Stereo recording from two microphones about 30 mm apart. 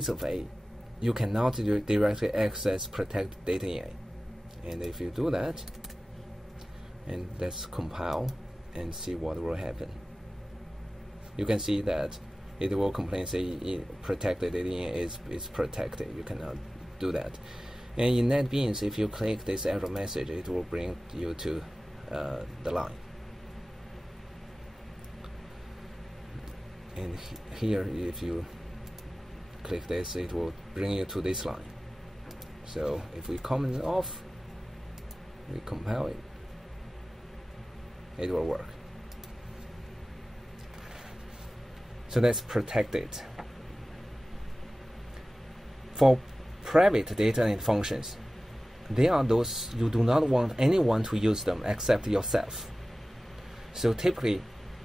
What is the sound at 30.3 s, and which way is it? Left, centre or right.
Speech, centre.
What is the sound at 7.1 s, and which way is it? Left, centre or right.
Speech, right.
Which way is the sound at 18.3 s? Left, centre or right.
Right.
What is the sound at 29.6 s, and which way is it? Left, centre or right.
Speech, centre.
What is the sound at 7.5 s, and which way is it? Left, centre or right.
Speech, centre.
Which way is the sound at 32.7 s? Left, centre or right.
Centre.